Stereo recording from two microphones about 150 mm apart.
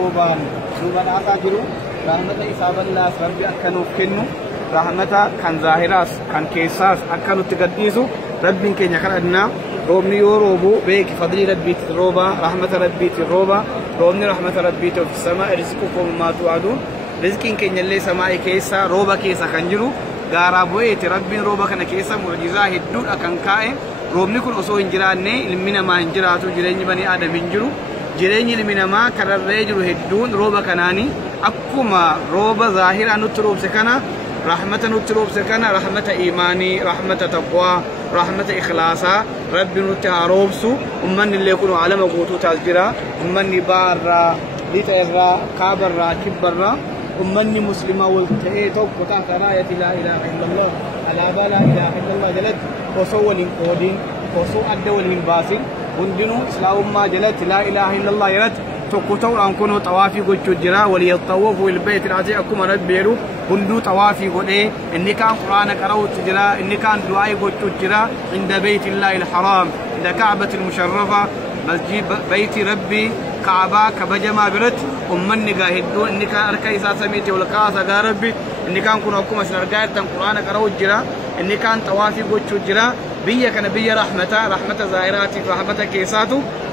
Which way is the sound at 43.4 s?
15° left (ahead or behind).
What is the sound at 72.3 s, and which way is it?
Speech, centre (ahead or behind).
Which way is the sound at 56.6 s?
35° left (ahead or behind).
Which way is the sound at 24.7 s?
5° right (ahead or behind).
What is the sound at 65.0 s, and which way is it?
Speech, centre (ahead or behind).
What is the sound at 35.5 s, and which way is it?
Speech, centre (ahead or behind).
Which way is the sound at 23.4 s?
Centre (ahead or behind).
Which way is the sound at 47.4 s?
45° left (ahead or behind).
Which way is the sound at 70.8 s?
5° left (ahead or behind).